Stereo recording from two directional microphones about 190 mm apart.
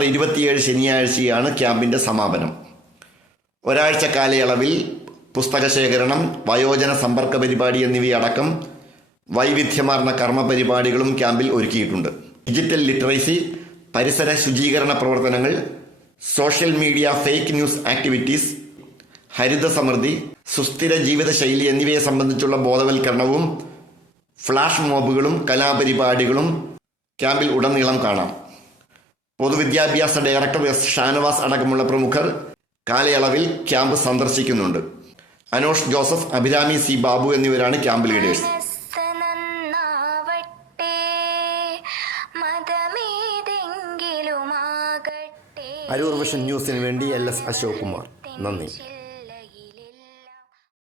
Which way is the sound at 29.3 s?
5° right (ahead or behind).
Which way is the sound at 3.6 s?
5° right (ahead or behind).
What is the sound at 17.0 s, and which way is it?
A man's voice, 10° right (ahead or behind).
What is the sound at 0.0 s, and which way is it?
A man's voice, 10° right (ahead or behind).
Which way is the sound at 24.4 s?
5° right (ahead or behind).